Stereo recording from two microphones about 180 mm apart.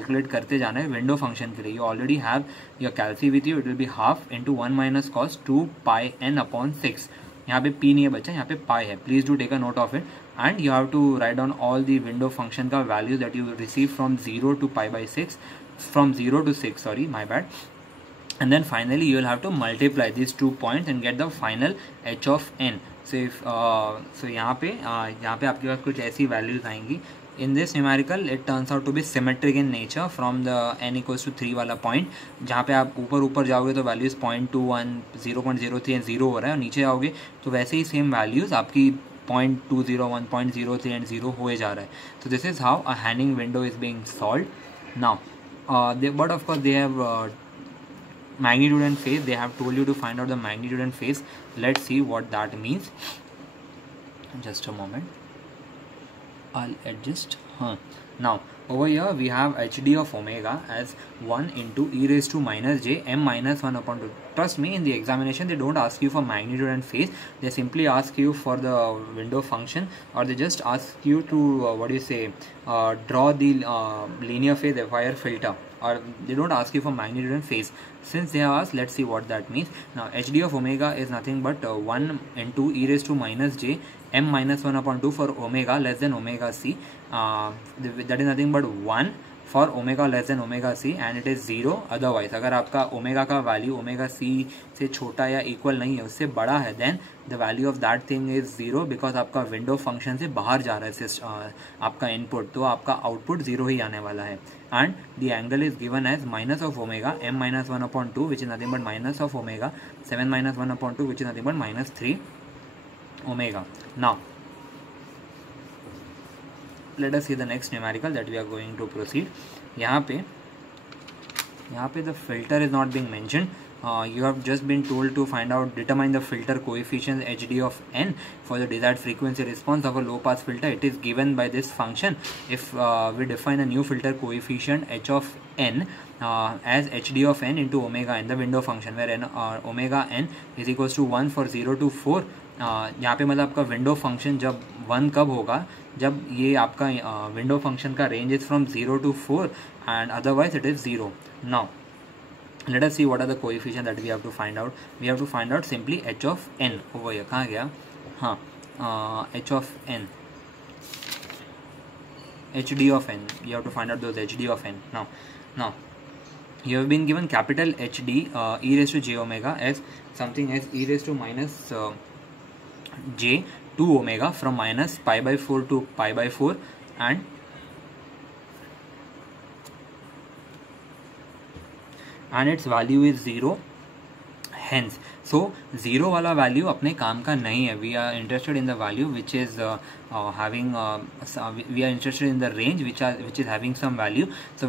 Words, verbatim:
Calculate करते जाना है विंडो फंक्शन के लिए. You already have your कैलसी with you. It will be half into one minus cos two pi N upon six. यहाँ पे P नहीं है बच्चा, यहाँ पे पाई है. Please do take a note of it and you have to write down all the window function का values that you receive from zero to pi by six, from zero to six, sorry my bad. And then finally you will have to multiply these two points and get the final h of n. So if uh, so यहाँ पे uh, यहाँ पे आपके पास कुछ ऐसी values आएंगी. In this numerical it turns out to be symmetric in nature from the n equals to three वाला point. जहाँ पे आप ऊपर ऊपर जाओगे तो values zero point two one, zero point zero three and zero हो रहा है, और नीचे आओगे तो वैसे ही same values आपकी zero point two zero, one point zero three and zero हुए जा रहा है. So this is how a Hanning window is being solved. Now uh, they, but of course they have uh, magnitude and phase. They have told you to find out the magnitude and phase. Let's see what that means. Just a moment, I'll adjust. Huh. Now over here we have H D of omega as one into e raised to minus j m minus one upon two. Trust me, in the examination they don't ask you for magnitude and phase. They simply ask you for the window function, or they just ask you to uh, what do you say uh, draw the uh, linear phase wire filter, or they don't ask you for magnitude and phase. Since they have asked, let's see what that means. Now H D of omega is nothing but uh, one into e raised to minus j m minus one upon two for omega less than omega c. Uh, that is nothing but one for omega less than omega c, and it is zero otherwise. अगर आपका omega का value omega c से छोटा या equal नहीं है, उससे बड़ा है, then the value of that thing is zero, because आपका window function से बाहर जा रहा है uh, आपका input, तो आपका output zero ही आने वाला है. And the angle is given as minus of omega m minus one upon two, which is nothing but minus of omega seven minus one upon two, which is nothing but minus three omega. Now let us see the next numerical that we are going to proceed. यहाँ पे यहाँ पे the filter is not being mentioned. Uh, you have just been told to find out, determine the filter coefficient H D of n for the desired frequency response of a low pass filter. It is given by this function. If uh, we define a new filter coefficient h of n uh, as H D of n into omega n, the window function, where n, uh, omega n is equals to one for zero to four. यहाँ पे मतलब आपका window function जब one कब होगा, जब ये आपका विंडो फंक्शन का range is from zero to four and otherwise it is zero. Now let us see what are the coefficient that we have to find out. We have to find out simply h of n over here. कहाँ गया? हाँ uh, h of n, H D of n. You have to find out those H D of n. Now now you have been given capital H D uh, e raised to j omega as something as e raised to minus uh, j two omega from minus pi by four to pi by four, and and its value is zero. Hence, so zero वाला value अपने काम का नहीं है. We are interested in the value which is uh, uh, having uh, we are interested in the range which are which is having some value. So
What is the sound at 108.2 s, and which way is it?
Speech, 15° right (ahead or behind).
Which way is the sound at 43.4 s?
5° left (ahead or behind).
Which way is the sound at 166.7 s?
10° right (ahead or behind).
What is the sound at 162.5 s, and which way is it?
Speech, 15° right (ahead or behind).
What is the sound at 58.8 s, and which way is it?
Speech, 20° right (ahead or behind).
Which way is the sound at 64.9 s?
15° right (ahead or behind).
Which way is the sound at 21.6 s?
5° right (ahead or behind).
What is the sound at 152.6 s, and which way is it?
Speech, 10° right (ahead or behind).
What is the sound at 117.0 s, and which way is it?
Speech, 15° right (ahead or behind).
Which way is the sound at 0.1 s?
5° right (ahead or behind).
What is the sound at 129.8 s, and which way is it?
Speech, 10° right (ahead or behind).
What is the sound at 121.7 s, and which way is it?
Speech, 10° right (ahead or behind).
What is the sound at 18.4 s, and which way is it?
Speech, 10° right (ahead or behind).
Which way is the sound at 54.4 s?
5° right (ahead or behind).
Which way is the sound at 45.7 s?
10° left (ahead or behind).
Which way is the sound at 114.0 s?
10° right (ahead or behind).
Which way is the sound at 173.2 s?
10° right (ahead or behind).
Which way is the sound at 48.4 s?
5° left (ahead or behind).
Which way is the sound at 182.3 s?
10° right (ahead or behind).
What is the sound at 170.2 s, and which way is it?
Speech, 10° left (ahead or behind).